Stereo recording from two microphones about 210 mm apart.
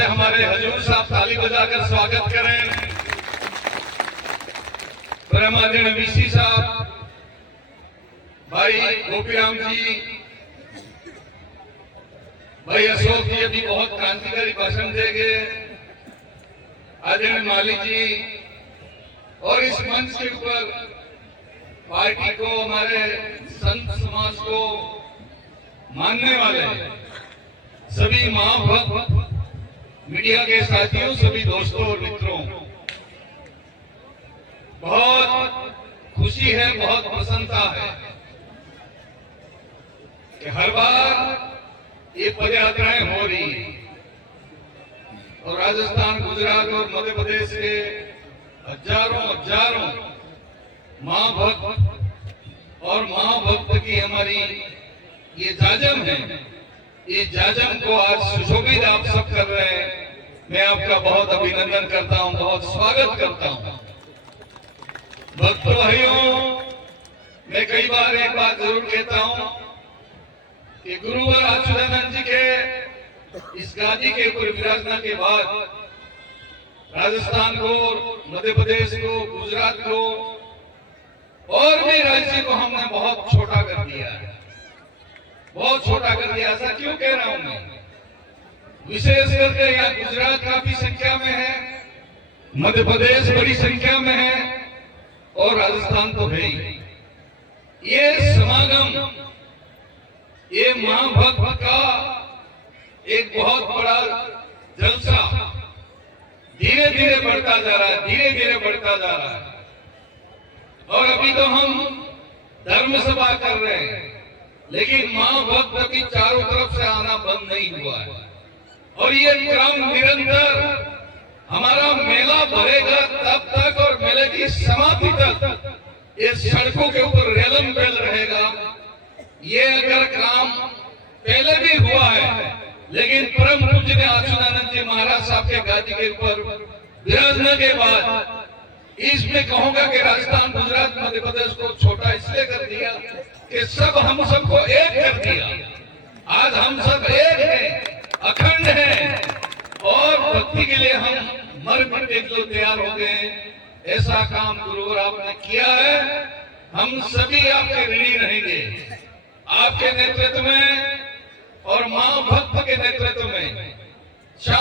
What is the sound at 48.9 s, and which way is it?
A man's voice, 45° right (ahead or behind).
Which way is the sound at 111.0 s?
50° right (ahead or behind).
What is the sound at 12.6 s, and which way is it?
A man's voice, 45° right (ahead or behind).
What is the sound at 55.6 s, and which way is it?
A man's voice, 50° right (ahead or behind).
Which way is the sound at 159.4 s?
50° right (ahead or behind).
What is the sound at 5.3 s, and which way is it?
A man's voice, 50° right (ahead or behind).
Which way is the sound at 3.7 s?
35° right (ahead or behind).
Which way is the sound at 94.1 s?
50° right (ahead or behind).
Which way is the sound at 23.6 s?
50° right (ahead or behind).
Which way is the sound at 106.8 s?
45° right (ahead or behind).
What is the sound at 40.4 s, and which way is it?
A man's voice, 50° right (ahead or behind).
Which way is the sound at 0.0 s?
55° right (ahead or behind).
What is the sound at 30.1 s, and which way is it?
A man's voice, 45° right (ahead or behind).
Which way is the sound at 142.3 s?
45° right (ahead or behind).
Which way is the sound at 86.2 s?
45° right (ahead or behind).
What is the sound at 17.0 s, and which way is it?
A man's voice, 45° right (ahead or behind).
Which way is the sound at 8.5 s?
50° right (ahead or behind).